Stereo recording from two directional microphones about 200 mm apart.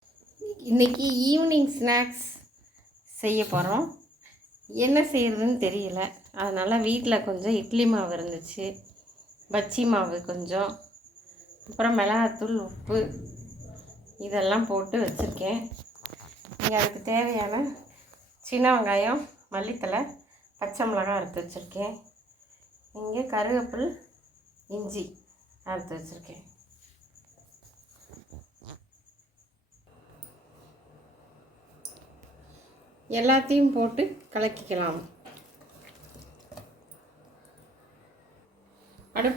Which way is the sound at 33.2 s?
30° right (ahead or behind).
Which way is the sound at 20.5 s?
10° right (ahead or behind).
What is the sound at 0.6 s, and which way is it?
A child's voice, 15° right (ahead or behind).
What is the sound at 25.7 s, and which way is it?
Speech, 15° right (ahead or behind).